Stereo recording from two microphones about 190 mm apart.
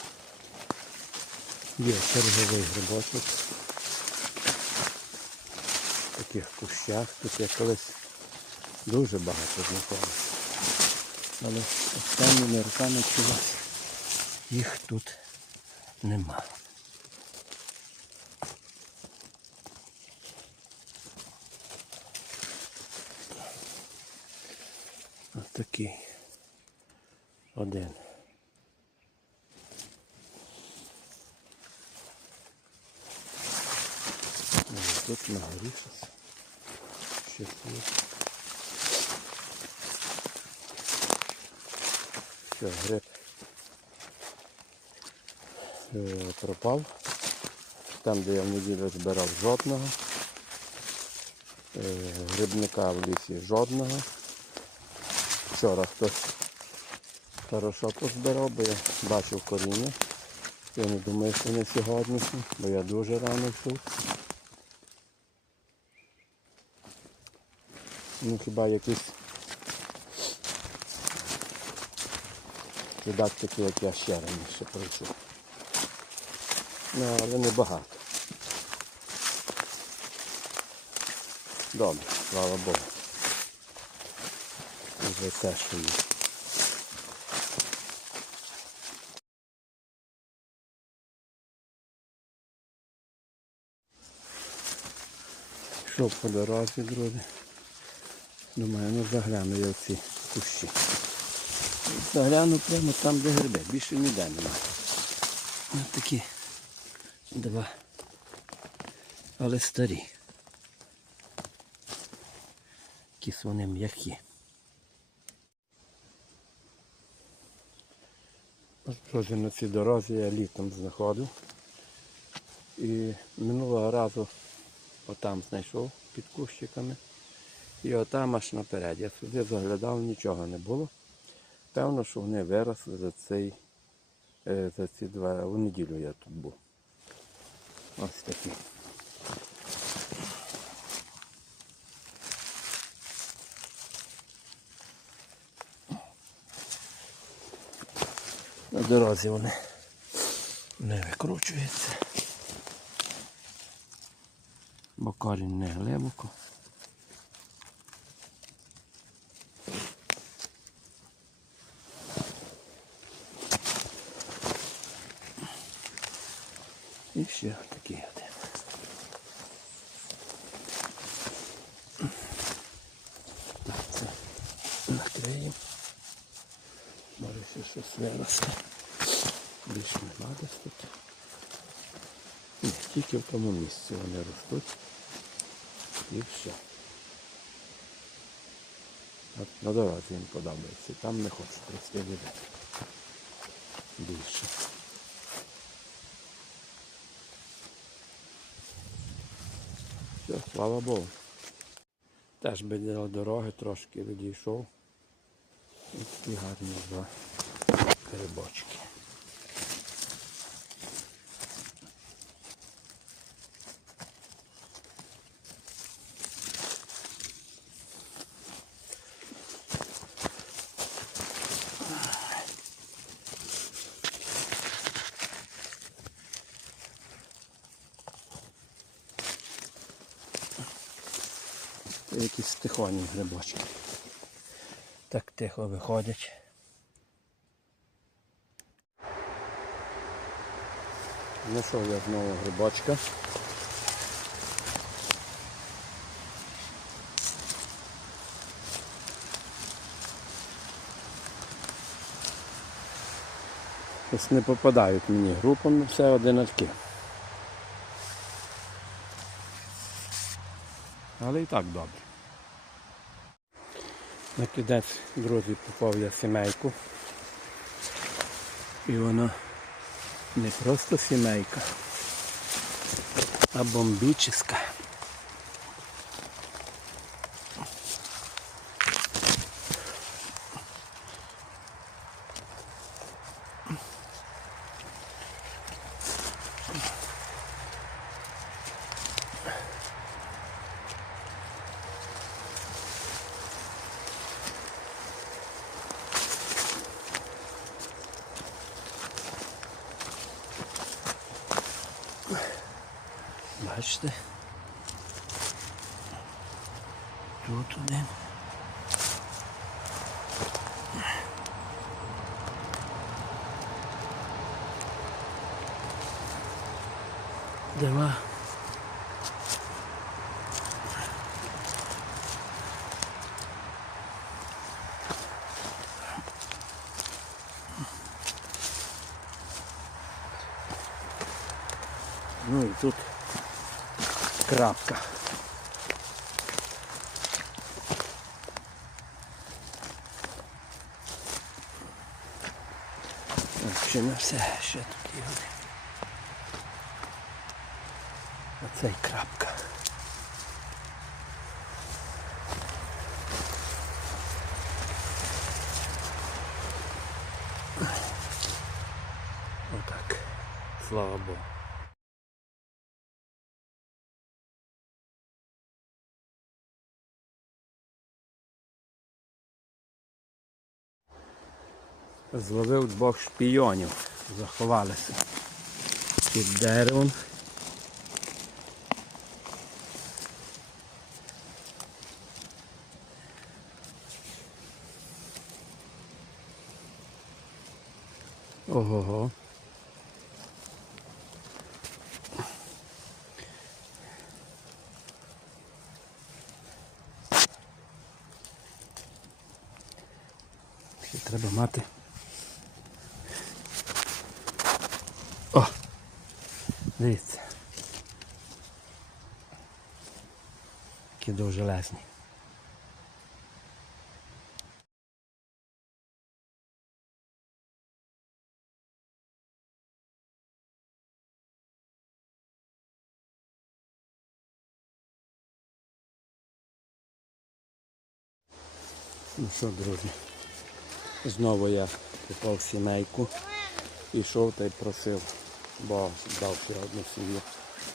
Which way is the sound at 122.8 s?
15° left (ahead or behind).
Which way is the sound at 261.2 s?
Centre (ahead or behind).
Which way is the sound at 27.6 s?
10° left (ahead or behind).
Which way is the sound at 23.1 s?
5° left (ahead or behind).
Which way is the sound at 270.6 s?
10° left (ahead or behind).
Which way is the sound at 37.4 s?
Centre (ahead or behind).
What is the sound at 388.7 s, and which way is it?
Speech, 5° left (ahead or behind).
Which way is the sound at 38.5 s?
Centre (ahead or behind).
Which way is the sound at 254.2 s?
15° left (ahead or behind).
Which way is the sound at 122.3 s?
5° left (ahead or behind).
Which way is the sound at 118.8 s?
5° left (ahead or behind).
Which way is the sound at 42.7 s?
Centre (ahead or behind).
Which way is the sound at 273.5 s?
Centre (ahead or behind).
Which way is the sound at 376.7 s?
Centre (ahead or behind).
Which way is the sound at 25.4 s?
15° left (ahead or behind).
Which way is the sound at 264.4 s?
5° left (ahead or behind).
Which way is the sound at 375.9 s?
45° left (ahead or behind).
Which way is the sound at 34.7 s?
Centre (ahead or behind).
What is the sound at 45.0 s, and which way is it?
Boat, centre (ahead or behind).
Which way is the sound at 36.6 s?
5° left (ahead or behind).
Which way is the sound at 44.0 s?
Centre (ahead or behind).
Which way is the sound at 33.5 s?
10° right (ahead or behind).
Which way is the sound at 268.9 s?
5° left (ahead or behind).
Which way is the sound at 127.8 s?
Centre (ahead or behind).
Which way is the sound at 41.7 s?
10° right (ahead or behind).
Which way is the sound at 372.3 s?
15° left (ahead or behind).